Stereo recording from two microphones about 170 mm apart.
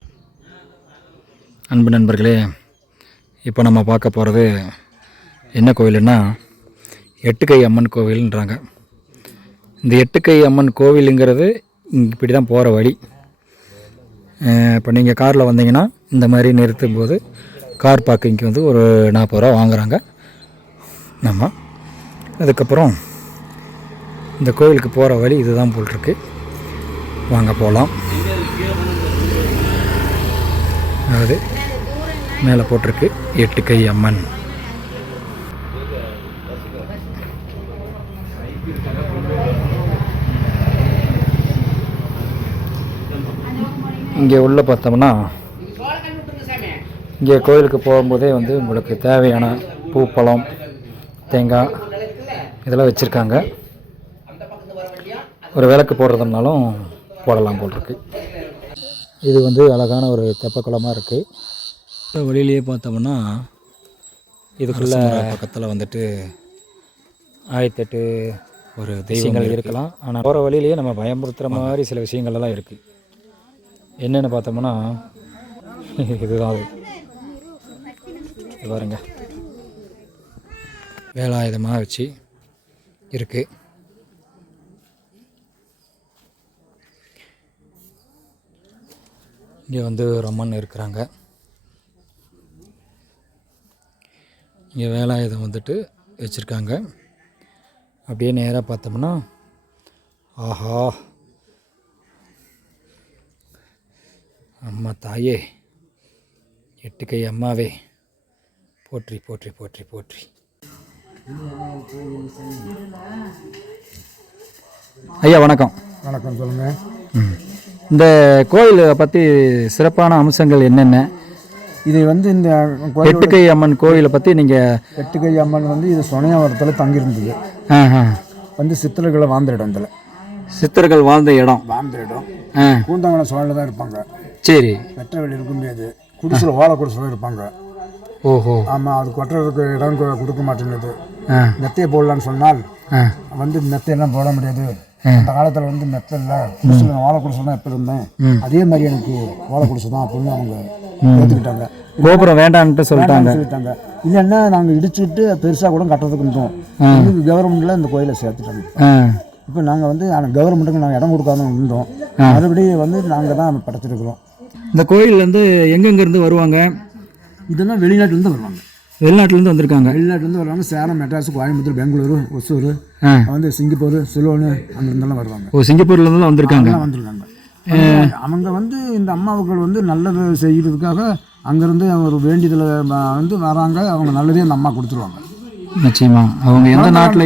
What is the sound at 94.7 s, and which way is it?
Speech, centre (ahead or behind).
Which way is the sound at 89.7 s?
10° right (ahead or behind).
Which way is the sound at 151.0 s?
Centre (ahead or behind).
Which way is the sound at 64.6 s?
Centre (ahead or behind).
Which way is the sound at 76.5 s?
40° left (ahead or behind).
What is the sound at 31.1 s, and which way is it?
Speech, 10° right (ahead or behind).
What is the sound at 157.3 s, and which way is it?
Speech, centre (ahead or behind).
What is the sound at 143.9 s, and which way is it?
Speech, 5° right (ahead or behind).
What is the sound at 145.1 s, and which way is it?
Speech, 20° right (ahead or behind).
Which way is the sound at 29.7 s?
55° left (ahead or behind).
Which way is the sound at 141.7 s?
Centre (ahead or behind).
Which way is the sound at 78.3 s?
5° right (ahead or behind).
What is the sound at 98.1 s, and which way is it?
Speech, 15° right (ahead or behind).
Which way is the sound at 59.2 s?
Centre (ahead or behind).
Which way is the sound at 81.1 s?
Centre (ahead or behind).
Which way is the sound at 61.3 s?
90° right.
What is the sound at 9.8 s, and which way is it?
Speech, 5° right (ahead or behind).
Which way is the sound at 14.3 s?
15° right (ahead or behind).